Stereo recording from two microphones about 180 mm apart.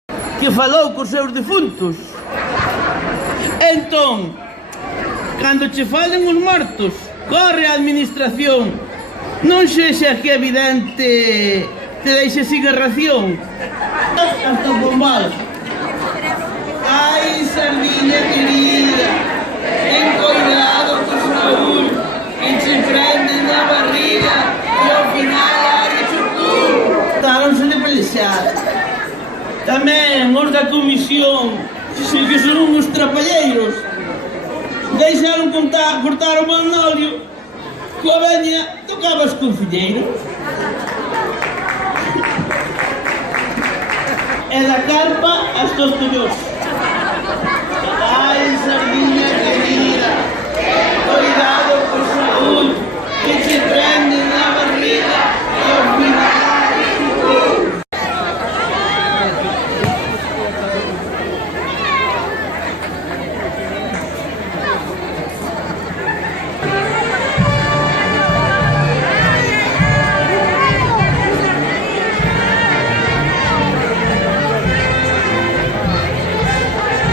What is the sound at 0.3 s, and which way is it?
Speech, 15° left (ahead or behind).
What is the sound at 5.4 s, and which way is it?
A man's voice, 50° left (ahead or behind).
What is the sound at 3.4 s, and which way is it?
A man's voice, 30° left (ahead or behind).